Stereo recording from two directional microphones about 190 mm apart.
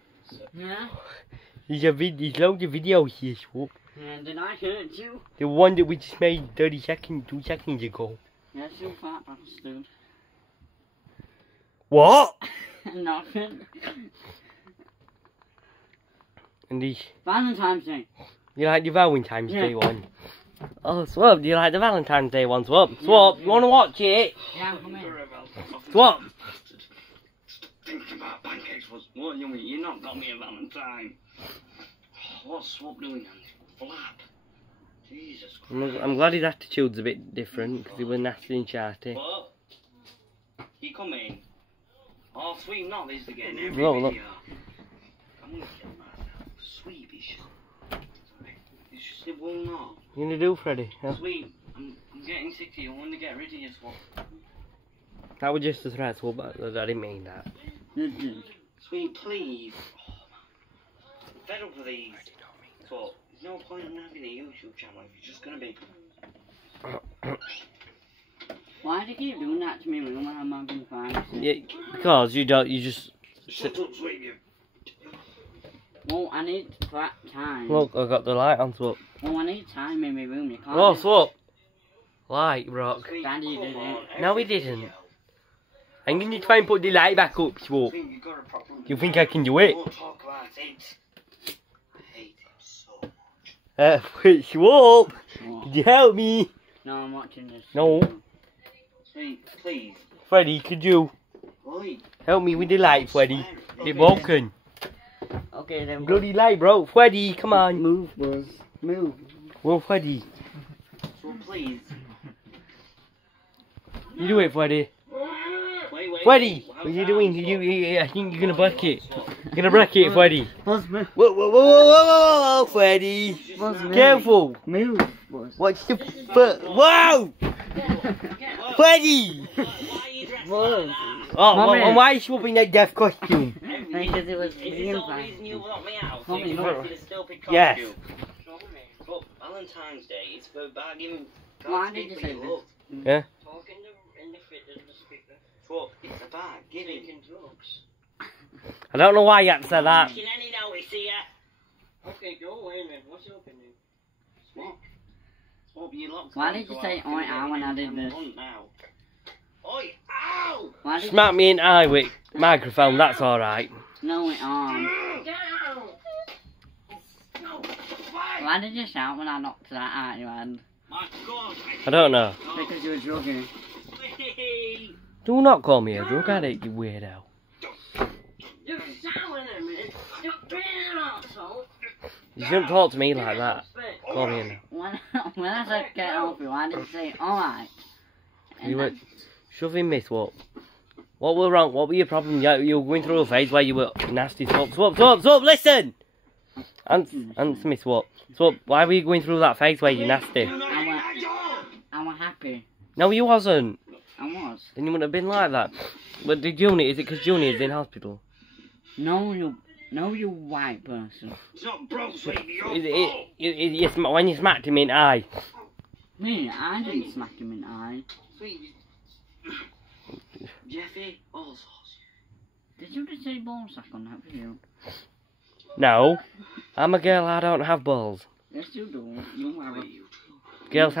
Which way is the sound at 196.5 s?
20° right (ahead or behind).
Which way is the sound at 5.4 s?
5° right (ahead or behind).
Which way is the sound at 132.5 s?
15° left (ahead or behind).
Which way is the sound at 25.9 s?
10° left (ahead or behind).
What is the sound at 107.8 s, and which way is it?
Speech, 25° left (ahead or behind).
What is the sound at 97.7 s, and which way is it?
Speech, 10° right (ahead or behind).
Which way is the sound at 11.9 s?
Centre (ahead or behind).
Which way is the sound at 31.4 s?
15° right (ahead or behind).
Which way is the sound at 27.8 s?
Centre (ahead or behind).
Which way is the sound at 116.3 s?
Centre (ahead or behind).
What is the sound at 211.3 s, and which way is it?
Speech, 10° right (ahead or behind).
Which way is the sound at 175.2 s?
15° right (ahead or behind).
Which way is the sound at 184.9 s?
5° right (ahead or behind).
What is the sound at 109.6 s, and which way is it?
Speech, 10° left (ahead or behind).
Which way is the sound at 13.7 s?
15° right (ahead or behind).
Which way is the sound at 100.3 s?
15° right (ahead or behind).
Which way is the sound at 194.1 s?
10° right (ahead or behind).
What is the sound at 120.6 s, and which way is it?
Speech, 15° right (ahead or behind).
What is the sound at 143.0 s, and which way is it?
Speech, 5° right (ahead or behind).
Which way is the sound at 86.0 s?
Centre (ahead or behind).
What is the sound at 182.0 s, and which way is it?
Speech, 5° right (ahead or behind).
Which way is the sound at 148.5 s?
15° right (ahead or behind).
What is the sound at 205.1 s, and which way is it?
Speech, 10° right (ahead or behind).